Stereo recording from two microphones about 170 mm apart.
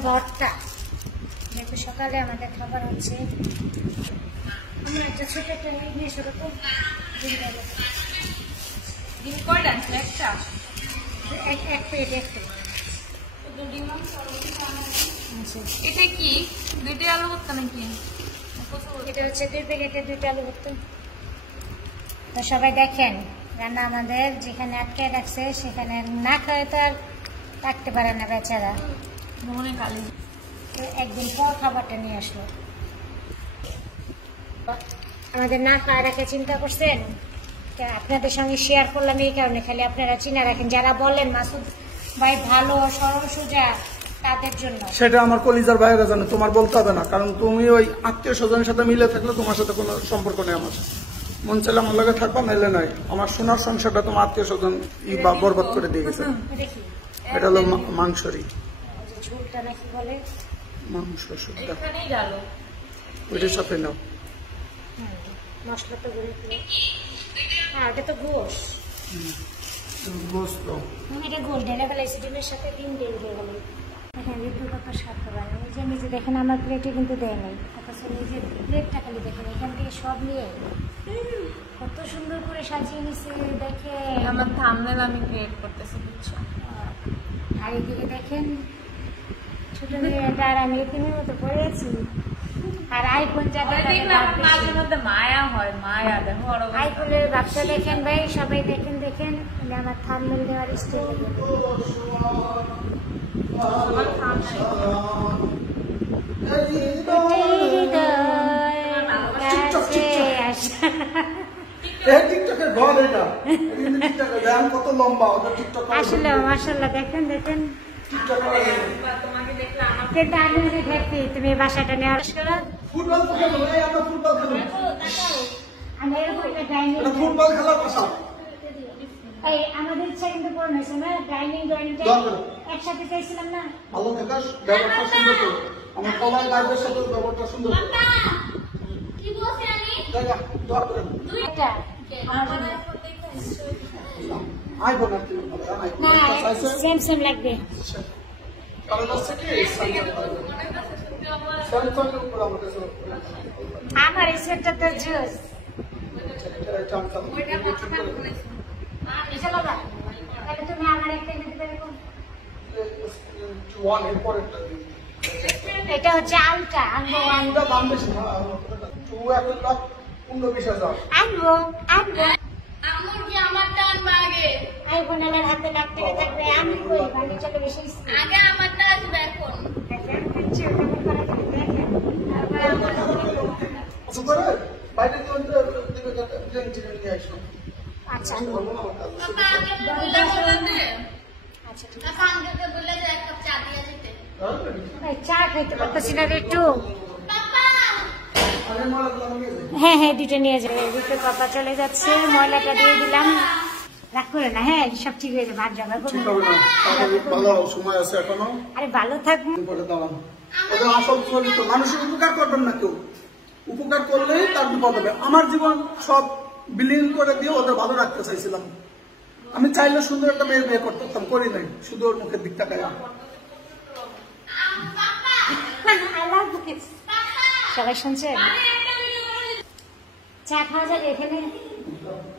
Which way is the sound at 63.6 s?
Centre (ahead or behind).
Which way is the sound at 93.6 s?
15° right (ahead or behind).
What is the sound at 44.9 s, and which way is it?
A man's voice, 10° right (ahead or behind).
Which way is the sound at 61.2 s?
20° right (ahead or behind).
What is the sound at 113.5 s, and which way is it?
Speech, centre (ahead or behind).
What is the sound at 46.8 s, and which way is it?
A man's voice, 10° right (ahead or behind).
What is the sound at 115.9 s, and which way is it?
Speech, centre (ahead or behind).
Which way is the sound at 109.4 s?
Centre (ahead or behind).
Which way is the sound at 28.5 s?
60° right (ahead or behind).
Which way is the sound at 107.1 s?
Centre (ahead or behind).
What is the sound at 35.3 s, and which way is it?
A woman's voice, 60° right (ahead or behind).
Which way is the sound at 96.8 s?
5° left (ahead or behind).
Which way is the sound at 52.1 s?
10° right (ahead or behind).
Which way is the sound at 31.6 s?
65° right (ahead or behind).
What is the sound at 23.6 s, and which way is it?
A woman's voice, 60° right (ahead or behind).